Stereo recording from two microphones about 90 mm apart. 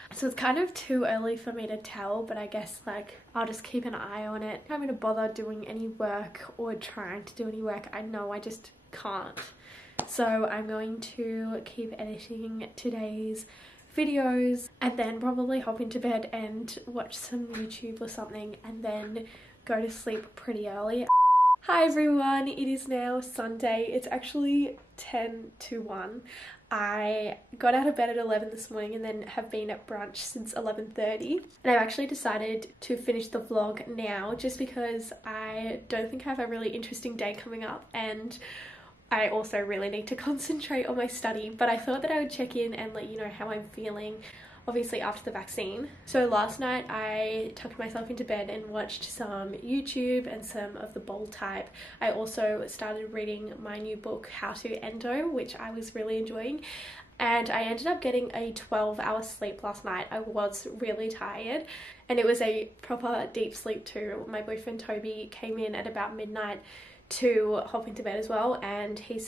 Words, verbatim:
So it's kind of too early for me to tell, but I guess like I'll just keep an eye on it. I'm not going to bother doing any work or trying to do any work. I know I just can't. So I'm going to keep editing today's videos and then probably hop into bed and watch some YouTube or something and then go to sleep pretty early. Hi everyone, it is now Sunday. It's actually ten to one. I got out of bed at eleven this morning and then have been at brunch since eleven thirty. And I've actually decided to finish the vlog now just because I don't think I have a really interesting day coming up and I also really need to concentrate on my study. But I thought that I would check in and let you know how I'm feeling, obviously after the vaccine. So last night I tucked myself into bed and watched some YouTube and some of the Bold Type. I also started reading my new book How to Endo, which I was really enjoying, and I ended up getting a twelve hour sleep last night. I was really tired and it was a proper deep sleep too. My boyfriend Toby came in at about midnight to hop into bed as well, and he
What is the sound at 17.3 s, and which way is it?
A woman's voice, 15° left (ahead or behind).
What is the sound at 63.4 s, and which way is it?
A woman's voice, 15° left (ahead or behind).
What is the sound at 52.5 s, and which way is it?
A woman's voice, 10° left (ahead or behind).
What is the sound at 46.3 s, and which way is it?
A woman's voice, 5° left (ahead or behind).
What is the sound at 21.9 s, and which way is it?
A woman's voice, 15° left (ahead or behind).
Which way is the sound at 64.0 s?
5° left (ahead or behind).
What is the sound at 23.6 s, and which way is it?
A woman's voice, 15° left (ahead or behind).